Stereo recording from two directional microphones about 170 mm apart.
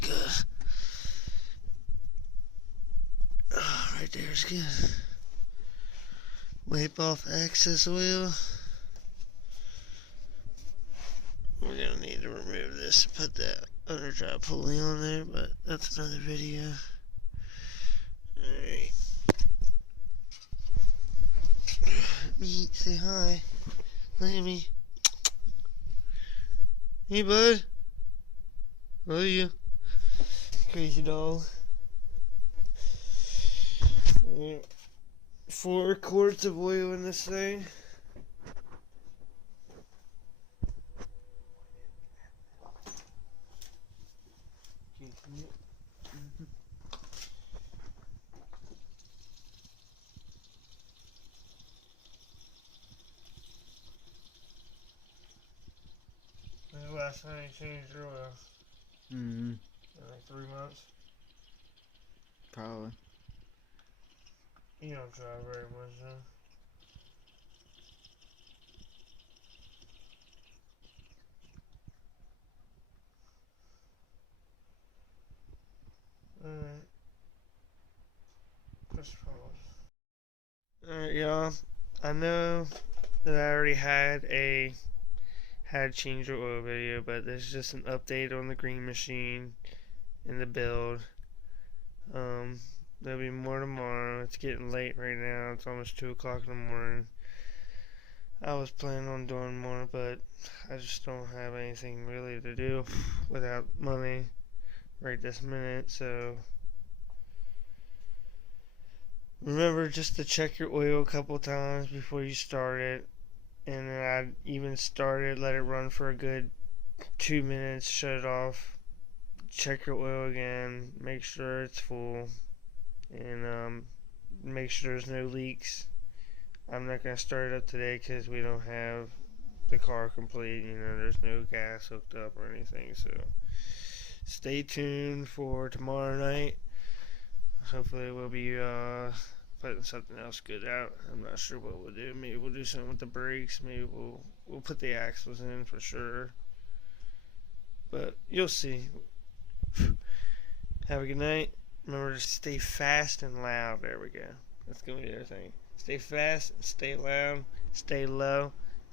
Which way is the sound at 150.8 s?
15° left (ahead or behind).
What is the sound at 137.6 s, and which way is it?
Speech, 10° left (ahead or behind).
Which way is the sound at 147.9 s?
10° left (ahead or behind).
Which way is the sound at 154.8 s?
30° left (ahead or behind).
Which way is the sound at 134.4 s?
5° left (ahead or behind).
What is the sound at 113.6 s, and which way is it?
Speech, 5° left (ahead or behind).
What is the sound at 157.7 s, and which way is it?
Speech, 15° left (ahead or behind).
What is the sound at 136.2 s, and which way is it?
Speech, 10° left (ahead or behind).